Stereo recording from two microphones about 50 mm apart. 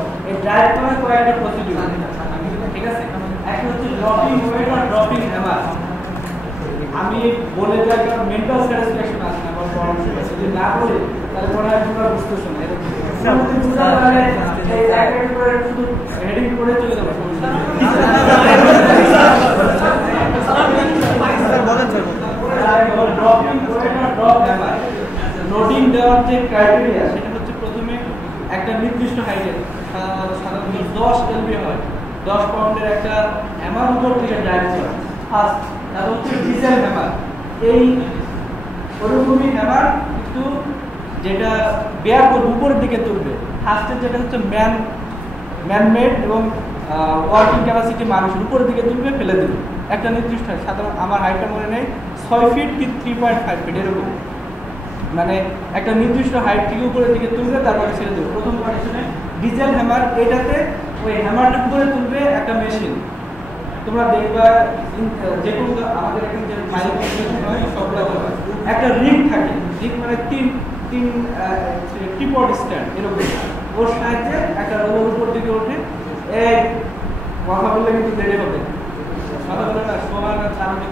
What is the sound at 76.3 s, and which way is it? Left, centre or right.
Speech, centre.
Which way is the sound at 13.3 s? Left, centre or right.
Left.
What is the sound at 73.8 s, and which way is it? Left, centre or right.
Speech, centre.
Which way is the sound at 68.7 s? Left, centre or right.
Centre.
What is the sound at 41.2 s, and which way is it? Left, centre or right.
A man's voice, centre.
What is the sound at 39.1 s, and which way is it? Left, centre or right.
A man's voice, centre.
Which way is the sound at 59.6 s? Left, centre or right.
Centre.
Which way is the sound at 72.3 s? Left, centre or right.
Centre.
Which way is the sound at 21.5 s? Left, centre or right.
Left.